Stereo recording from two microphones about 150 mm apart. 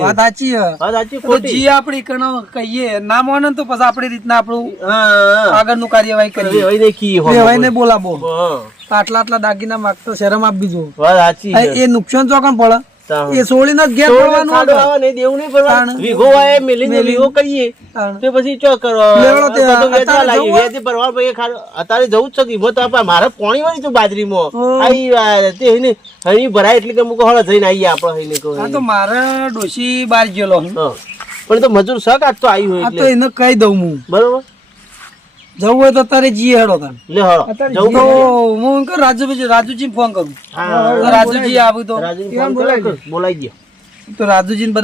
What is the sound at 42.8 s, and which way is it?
Speech, 20° left (ahead or behind).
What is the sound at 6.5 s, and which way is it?
Speech, 5° left (ahead or behind).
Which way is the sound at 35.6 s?
15° right (ahead or behind).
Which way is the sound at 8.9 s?
15° right (ahead or behind).